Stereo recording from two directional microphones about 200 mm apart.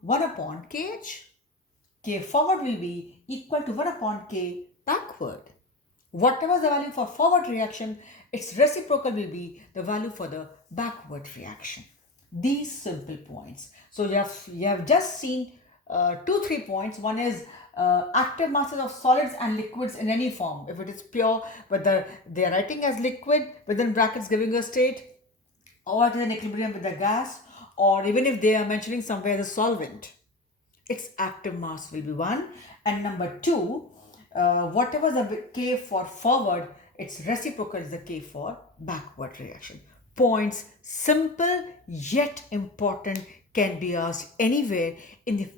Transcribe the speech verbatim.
one upon kh. K forward will be equal to one upon K backward. Whatever the value for forward reaction, its reciprocal will be the value for the backward reaction. These simple points. So you have, you have just seen uh, two, three points. One is uh, active masses of solids and liquids in any form. If it is pure, whether they are writing as liquid within brackets giving a state, or it is in equilibrium with the gas, or even if they are mentioning somewhere the solvent, its active mass will be one. And number two, uh, whatever the K for forward, its reciprocal is the K for backward reaction. Points simple yet important, can be asked anywhere in the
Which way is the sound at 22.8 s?
35° left (ahead or behind).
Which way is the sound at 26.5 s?
40° left (ahead or behind).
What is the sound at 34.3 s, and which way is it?
A woman's voice, 40° left (ahead or behind).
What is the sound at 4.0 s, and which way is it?
Speech, 40° left (ahead or behind).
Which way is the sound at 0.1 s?
40° left (ahead or behind).